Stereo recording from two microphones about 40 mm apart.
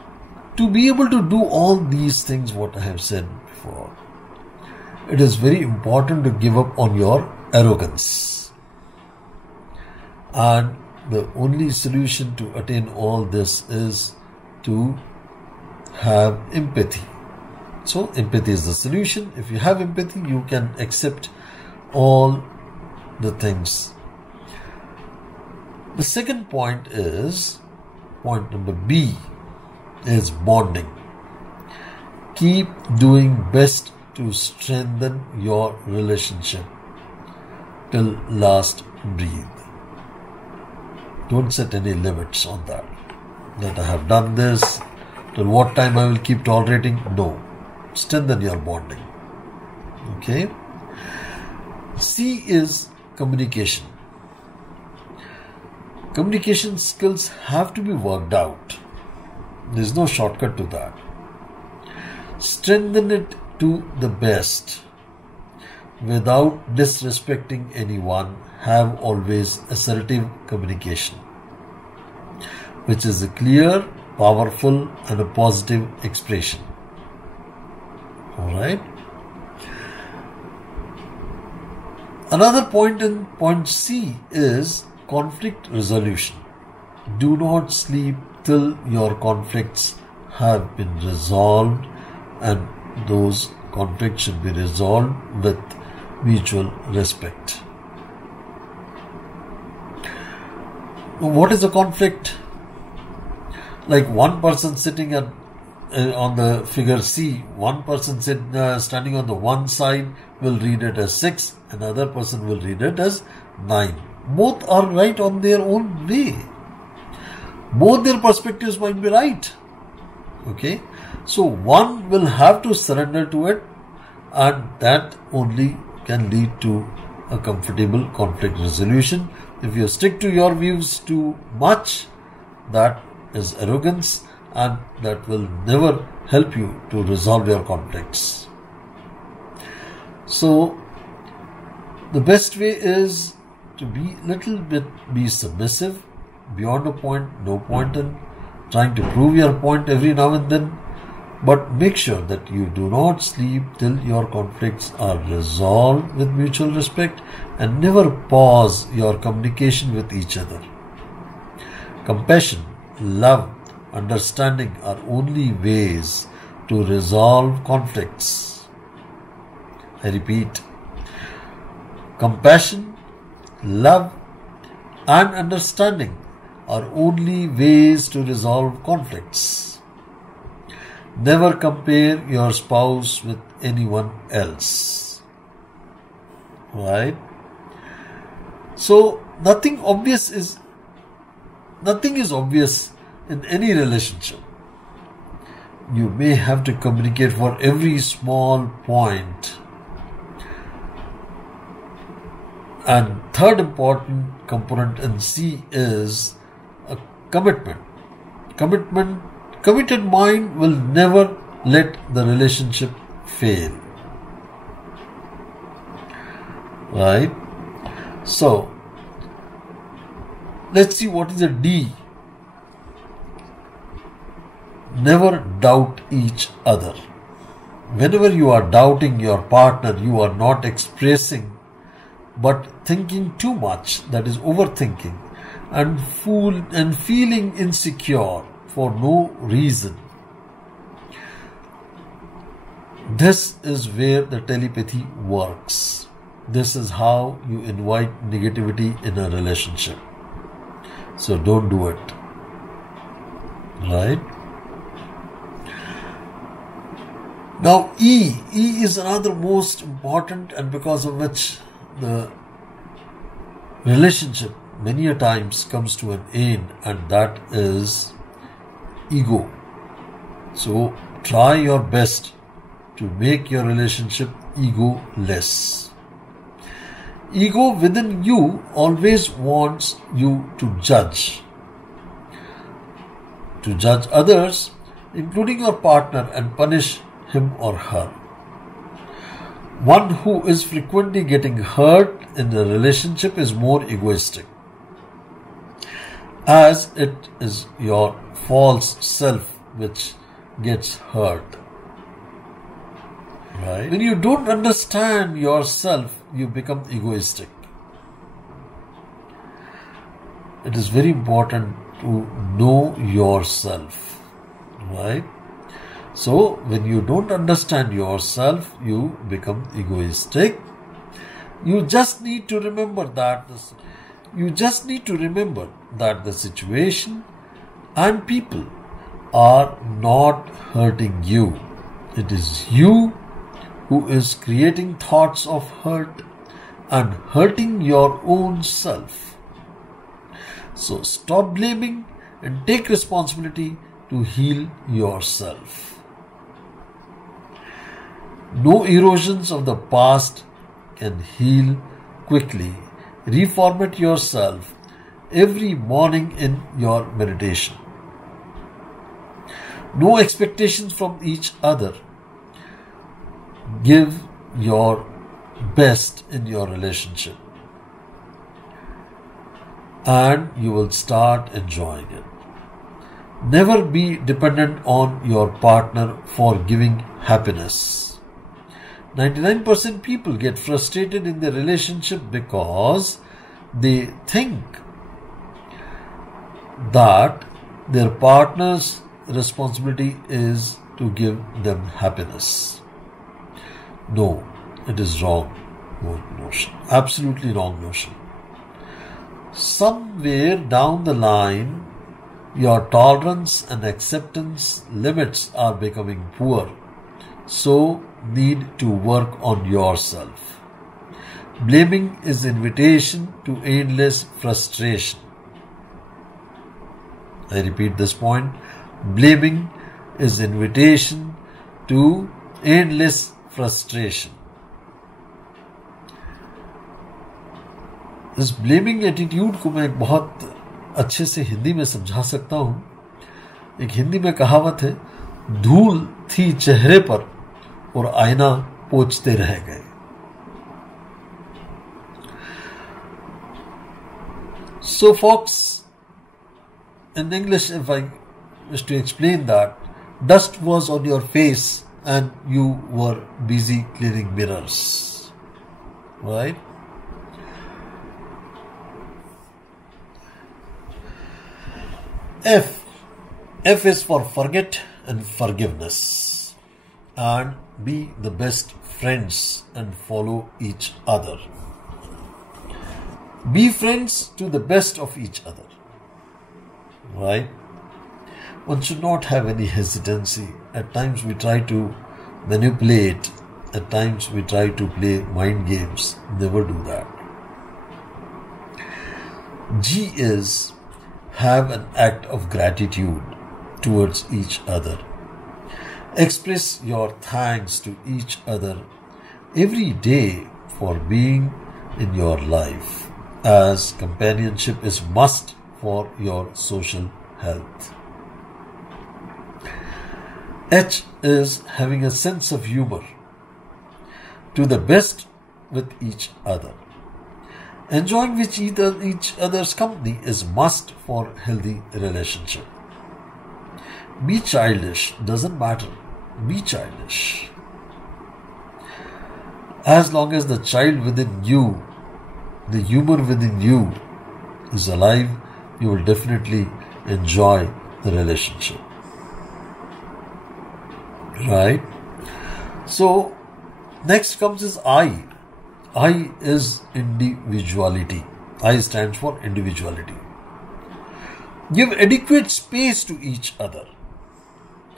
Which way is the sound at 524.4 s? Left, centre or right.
Centre.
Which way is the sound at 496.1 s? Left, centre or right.
Centre.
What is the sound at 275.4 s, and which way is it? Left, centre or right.
Speech, centre.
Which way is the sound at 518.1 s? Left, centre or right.
Right.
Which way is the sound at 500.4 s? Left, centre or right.
Right.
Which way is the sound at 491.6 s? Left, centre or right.
Right.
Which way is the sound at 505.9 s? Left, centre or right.
Centre.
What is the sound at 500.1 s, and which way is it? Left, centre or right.
Speech, centre.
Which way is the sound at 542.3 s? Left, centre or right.
Right.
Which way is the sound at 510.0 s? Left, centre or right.
Centre.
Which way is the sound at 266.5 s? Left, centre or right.
Centre.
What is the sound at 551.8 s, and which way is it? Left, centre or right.
Speech, centre.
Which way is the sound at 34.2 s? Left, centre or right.
Centre.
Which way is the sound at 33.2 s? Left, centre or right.
Centre.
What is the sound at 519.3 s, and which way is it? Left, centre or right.
Speech, centre.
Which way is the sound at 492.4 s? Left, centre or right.
Centre.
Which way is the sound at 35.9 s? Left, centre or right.
Centre.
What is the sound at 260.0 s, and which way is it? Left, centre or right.
Speech, right.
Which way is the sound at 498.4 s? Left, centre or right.
Centre.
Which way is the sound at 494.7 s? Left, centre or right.
Centre.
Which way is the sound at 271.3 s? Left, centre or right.
Centre.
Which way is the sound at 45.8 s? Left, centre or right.
Centre.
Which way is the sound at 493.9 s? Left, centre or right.
Centre.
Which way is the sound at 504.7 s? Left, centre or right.
Right.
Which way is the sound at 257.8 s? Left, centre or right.
Centre.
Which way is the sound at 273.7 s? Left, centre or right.
Centre.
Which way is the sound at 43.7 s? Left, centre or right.
Centre.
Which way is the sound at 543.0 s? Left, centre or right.
Centre.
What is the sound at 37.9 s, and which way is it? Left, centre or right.
Speech, centre.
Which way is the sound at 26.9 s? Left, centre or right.
Centre.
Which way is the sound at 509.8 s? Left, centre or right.
Right.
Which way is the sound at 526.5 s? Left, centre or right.
Centre.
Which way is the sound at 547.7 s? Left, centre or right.
Right.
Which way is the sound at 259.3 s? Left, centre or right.
Right.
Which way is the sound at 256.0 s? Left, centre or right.
Centre.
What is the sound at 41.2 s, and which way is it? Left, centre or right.
Speech, centre.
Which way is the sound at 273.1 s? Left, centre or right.
Centre.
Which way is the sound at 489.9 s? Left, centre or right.
Centre.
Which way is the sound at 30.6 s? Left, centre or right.
Centre.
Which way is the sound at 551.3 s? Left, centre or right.
Right.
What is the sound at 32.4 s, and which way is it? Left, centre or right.
Speech, centre.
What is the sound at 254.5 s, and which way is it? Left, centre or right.
Vehicle, centre.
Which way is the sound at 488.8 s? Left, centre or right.
Centre.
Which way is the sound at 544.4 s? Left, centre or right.
Right.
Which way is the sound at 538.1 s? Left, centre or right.
Right.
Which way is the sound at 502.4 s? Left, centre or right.
Centre.